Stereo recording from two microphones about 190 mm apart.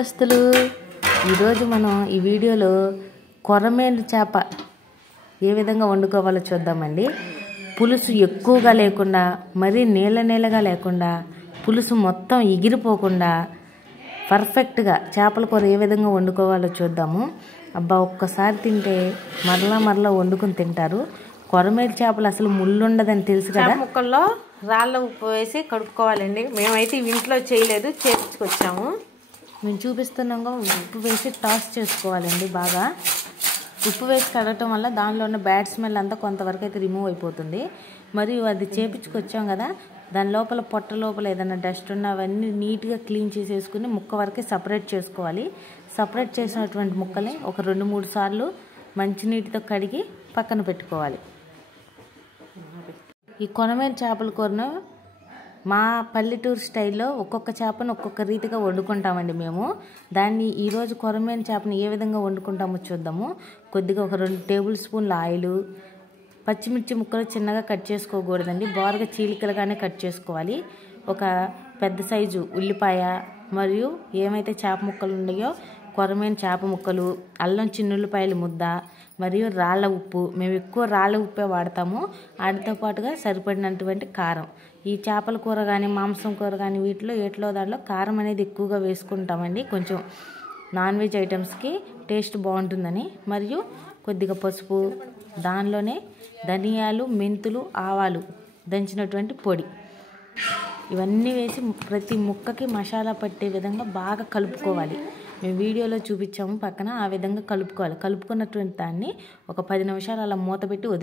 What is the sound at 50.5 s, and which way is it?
A woman's voice, 20° left (ahead or behind).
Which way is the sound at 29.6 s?
20° left (ahead or behind).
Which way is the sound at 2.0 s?
10° left (ahead or behind).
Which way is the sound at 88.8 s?
5° left (ahead or behind).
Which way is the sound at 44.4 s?
10° left (ahead or behind).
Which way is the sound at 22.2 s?
10° left (ahead or behind).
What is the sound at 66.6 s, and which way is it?
A woman's voice, 10° left (ahead or behind).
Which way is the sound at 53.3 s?
25° left (ahead or behind).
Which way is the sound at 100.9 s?
5° left (ahead or behind).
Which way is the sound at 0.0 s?
20° left (ahead or behind).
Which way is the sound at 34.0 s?
20° left (ahead or behind).